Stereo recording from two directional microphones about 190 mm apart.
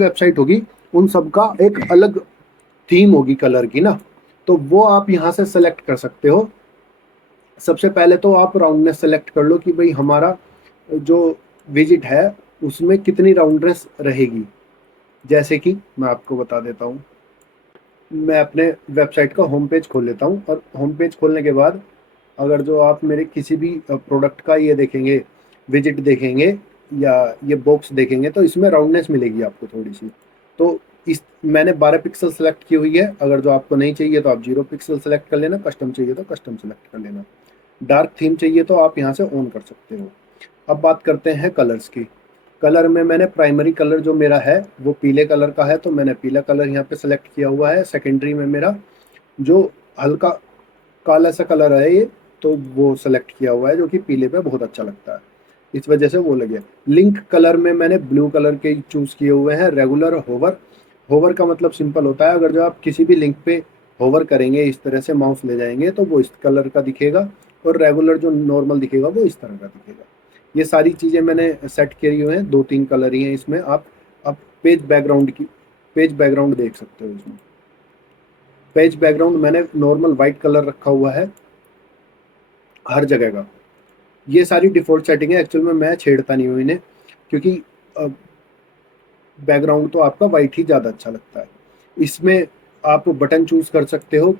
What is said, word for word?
Website होगी उन सब का एक अलग थीम होगी कलर की ना, तो वो आप यहाँ से सेलेक्ट कर सकते हो। सबसे पहले तो आप राउंडनेस सेलेक्ट कर लो कि भाई हमारा जो विजिट है उसमें कितनी राउंडनेस रहेगी। जैसे कि मैं आपको बता देता हूँ, मैं अपने वेबसाइट का होम पेज खोल लेता हूँ और होम पेज खोलने के बाद अगर जो आप मेरे किसी भी प्रोडक्ट का ये देखेंगे, विजिट देखेंगे या ये बॉक्स देखेंगे तो इसमें राउंडनेस मिलेगी आपको थोड़ी सी। तो इस मैंने बारह पिक्सल सेलेक्ट की हुई है, अगर जो आपको नहीं चाहिए तो आप जीरो पिक्सल सेलेक्ट कर लेना, कस्टम चाहिए तो कस्टम सेलेक्ट कर लेना, डार्क थीम चाहिए तो आप यहाँ से ऑन कर सकते हो। अब बात करते हैं कलर्स की। कलर में मैंने प्राइमरी कलर जो मेरा है वो पीले कलर का है, तो मैंने पीला कलर यहाँ पे सेलेक्ट किया हुआ है। सेकेंडरी में मेरा जो हल्का काला सा कलर है ये, तो वो सेलेक्ट किया हुआ है जो कि पीले पे बहुत अच्छा लगता है, इस वजह से वो लगे। लिंक कलर में मैंने ब्लू कलर के चूज़ किए हुए हैं। रेगुलर होवर, होवर का मतलब सिंपल होता है, अगर जो आप किसी भी लिंक पे होवर करेंगे, इस तरह से माउस ले जाएंगे तो वो इस कलर का दिखेगा, और रेगुलर जो नॉर्मल दिखेगा वो इस तरह का दिखेगा। ये सारी चीज़ें मैंने सेट करी हुई हैं, दो तीन कलर ही हैं इसमें। आप आप पेज बैकग्राउंड की पेज बैकग्राउंड देख सकते हो इसमें। पेज बैकग्राउंड मैंने नॉर्मल वाइट कलर रखा हुआ है हर जगह का। ये सारी डिफ़ॉल्ट सेटिंग है, एक्चुअल में मैं छेड़ता नहीं हूँ इन्हें, क्योंकि बैकग्राउंड तो आपका वाइट ही ज़्यादा अच्छा लगता है। इसमें आप बटन चूज़ कर सकते हो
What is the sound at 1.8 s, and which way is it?
Speech, centre (ahead or behind).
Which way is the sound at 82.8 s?
45° left (ahead or behind).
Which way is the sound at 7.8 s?
40° left (ahead or behind).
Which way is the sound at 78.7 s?
45° left (ahead or behind).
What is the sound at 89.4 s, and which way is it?
Speech, 45° left (ahead or behind).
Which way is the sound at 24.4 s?
45° left (ahead or behind).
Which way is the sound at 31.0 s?
45° left (ahead or behind).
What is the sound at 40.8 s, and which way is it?
Speech, 45° left (ahead or behind).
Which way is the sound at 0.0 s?
35° left (ahead or behind).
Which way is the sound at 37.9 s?
45° left (ahead or behind).